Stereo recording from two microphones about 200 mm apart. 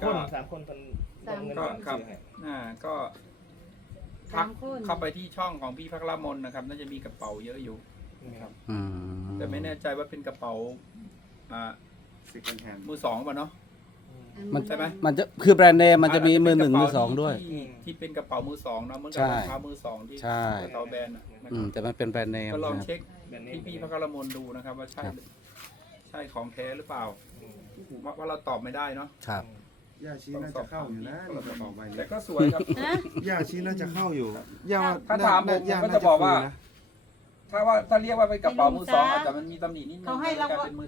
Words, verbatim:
คนสามคนคนสามคนครับอ่าก็พักเข้าไปที่ช่องของพี่พักละมนนะครับน่าจะมีกระเป๋าเยอะอยู่ครับแต่ไม่แน่ใจว่าเป็นกระเป๋าอ่าสิบแฮนด์มือสองป่ะเนาะมันใช่ไหมมันจะคือแบรนด์เนมมันจะมีมือหนึ่งมือสองด้วยที่เป็นกระเป๋ามือสองเนาะเหมือนกับรองเท้ามือสองที่กระเป๋าแบรนด์แต่มันเป็นแบรนด์เนมก็ลองเช็คที่พี่พักละมนดูนะครับว่าใช่ใช่ของแท้หรือเปล่าว่าเราตอบไม่ได้เนาะครับย่าชีน่าจะเข้าอยู่นะแต่ก็สวยครับย่าชีน่าจะเข้าอยู่ย่าถ้าถามผมก็จะบอกว่าถ้าว่าถ้าเรียกว่าเป็นกระเป๋ามือสองอาจจะมันมีตำหนินิดนึงเขาให้เรา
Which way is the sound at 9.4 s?
10° left (ahead or behind).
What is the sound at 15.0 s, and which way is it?
A man's voice, 20° left (ahead or behind).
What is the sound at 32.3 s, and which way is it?
Speech, 30° left (ahead or behind).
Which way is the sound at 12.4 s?
Centre (ahead or behind).